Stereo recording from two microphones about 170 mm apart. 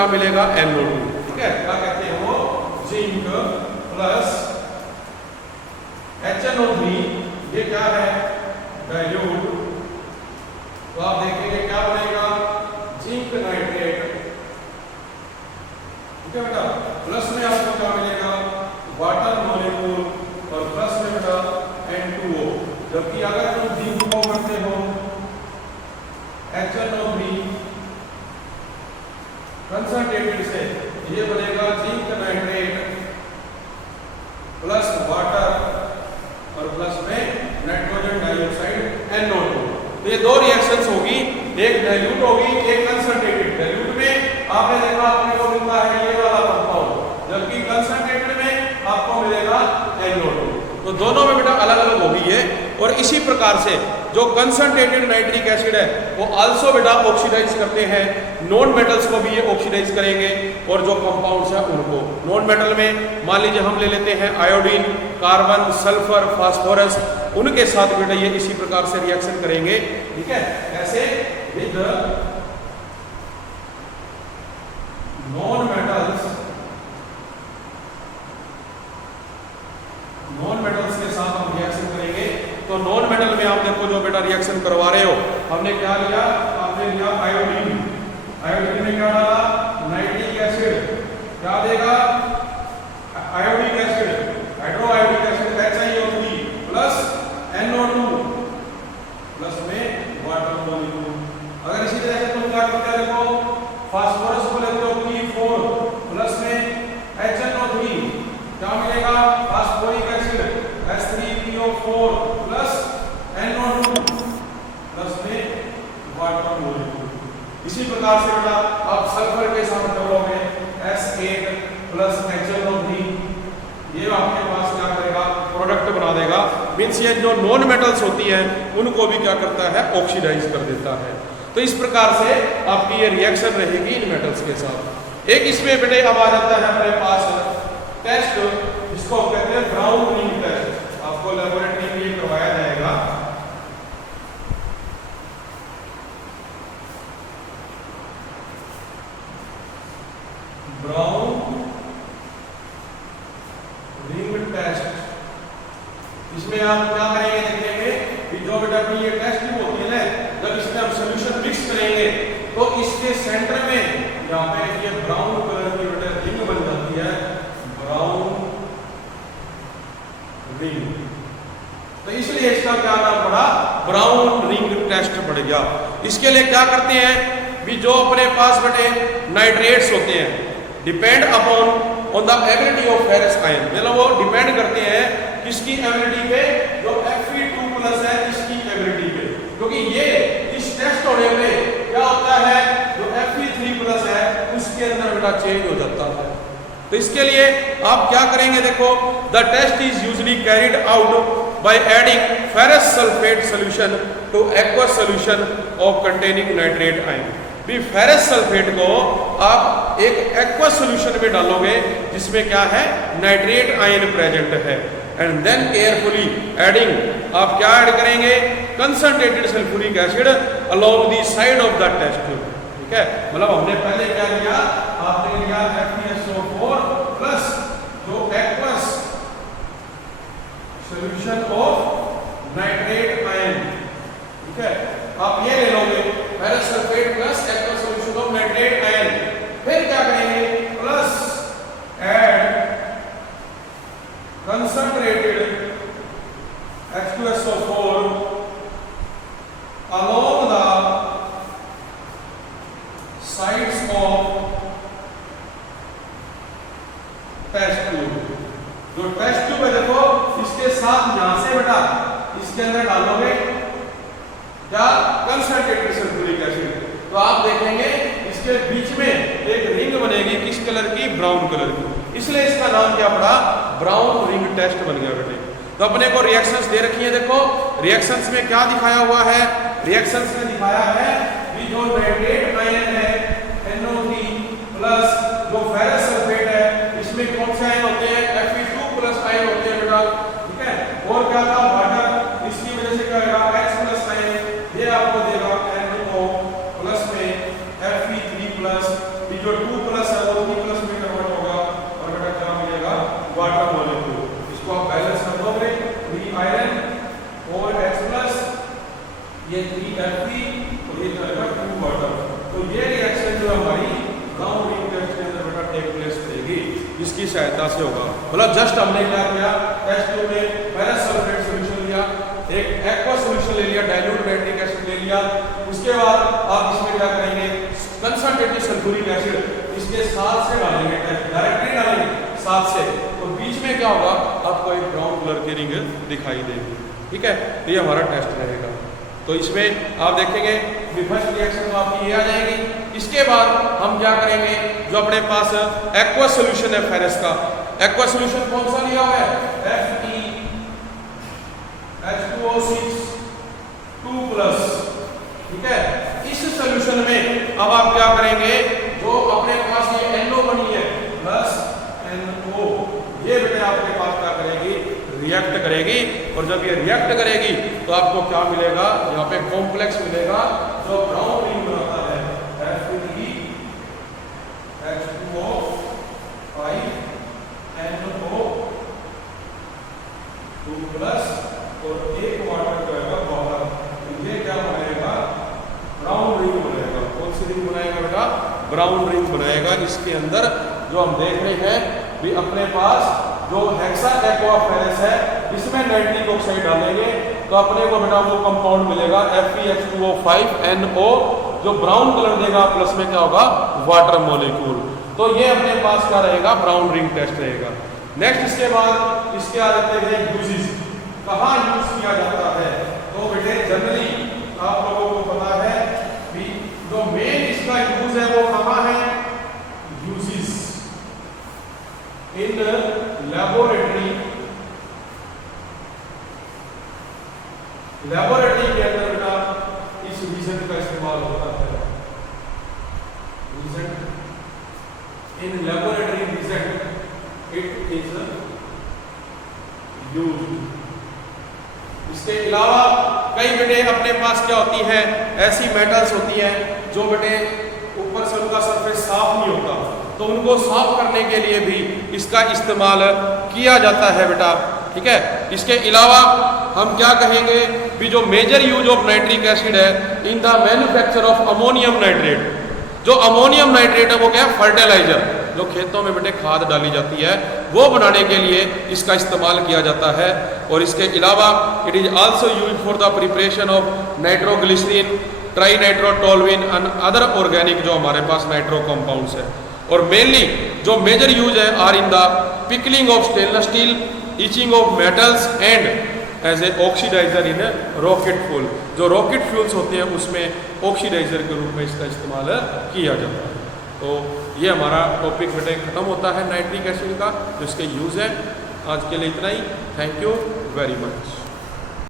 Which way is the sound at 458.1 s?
Centre (ahead or behind).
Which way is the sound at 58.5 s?
5° right (ahead or behind).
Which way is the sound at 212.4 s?
10° right (ahead or behind).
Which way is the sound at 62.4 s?
10° right (ahead or behind).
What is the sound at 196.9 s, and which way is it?
A man's voice, 10° right (ahead or behind).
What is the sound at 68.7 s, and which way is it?
A man's voice, 15° right (ahead or behind).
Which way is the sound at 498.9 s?
Centre (ahead or behind).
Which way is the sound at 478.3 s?
5° right (ahead or behind).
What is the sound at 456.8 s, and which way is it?
A man's voice, 20° right (ahead or behind).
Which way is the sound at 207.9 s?
5° right (ahead or behind).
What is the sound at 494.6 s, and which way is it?
A man's voice, centre (ahead or behind).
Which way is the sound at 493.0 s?
Centre (ahead or behind).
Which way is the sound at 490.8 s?
Centre (ahead or behind).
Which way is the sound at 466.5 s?
5° right (ahead or behind).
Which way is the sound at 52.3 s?
20° right (ahead or behind).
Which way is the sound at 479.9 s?
5° right (ahead or behind).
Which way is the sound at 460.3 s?
20° right (ahead or behind).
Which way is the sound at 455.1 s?
5° right (ahead or behind).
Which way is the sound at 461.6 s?
5° right (ahead or behind).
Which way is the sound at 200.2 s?
15° right (ahead or behind).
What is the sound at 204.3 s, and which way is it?
A man's voice, 15° right (ahead or behind).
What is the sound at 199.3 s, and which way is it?
A man's voice, centre (ahead or behind).